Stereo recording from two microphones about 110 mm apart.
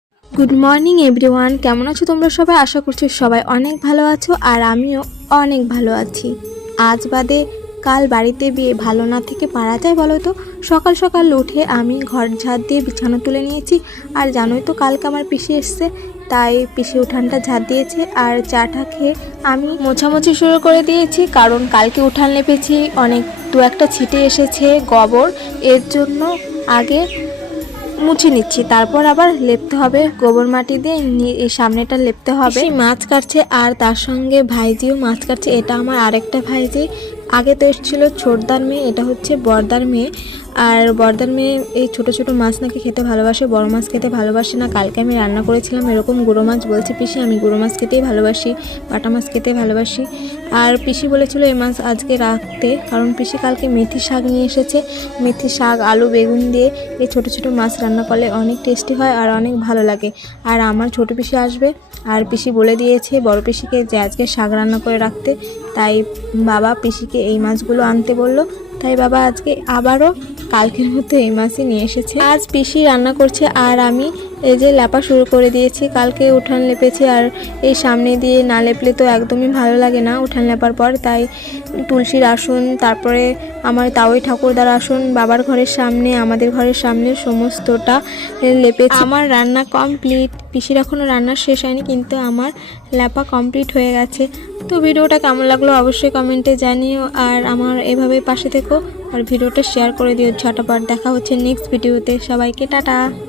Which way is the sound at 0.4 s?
30° left (ahead or behind).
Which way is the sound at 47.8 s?
40° left (ahead or behind).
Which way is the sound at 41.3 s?
40° left (ahead or behind).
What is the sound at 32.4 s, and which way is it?
A woman's voice, 55° left (ahead or behind).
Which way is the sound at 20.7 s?
50° left (ahead or behind).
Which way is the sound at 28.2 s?
45° left (ahead or behind).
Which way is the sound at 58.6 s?
35° left (ahead or behind).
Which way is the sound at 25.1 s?
40° left (ahead or behind).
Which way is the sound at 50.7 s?
40° left (ahead or behind).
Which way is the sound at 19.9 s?
60° left (ahead or behind).